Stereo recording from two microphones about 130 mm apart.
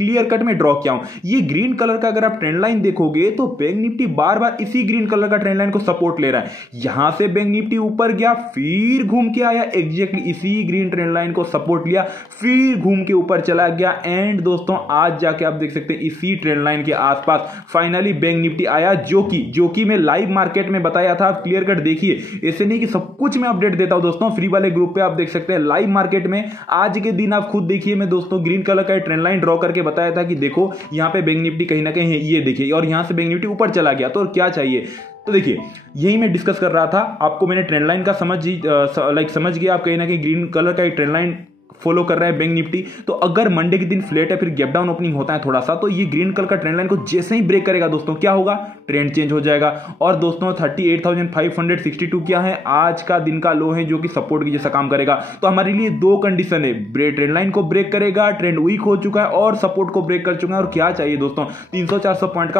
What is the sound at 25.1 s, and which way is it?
A man's voice, 25° right (ahead or behind).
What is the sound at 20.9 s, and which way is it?
A man's voice, 25° right (ahead or behind).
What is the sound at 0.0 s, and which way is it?
Speech, 25° right (ahead or behind).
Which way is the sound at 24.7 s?
15° right (ahead or behind).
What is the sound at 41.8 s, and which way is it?
A man's voice, 25° right (ahead or behind).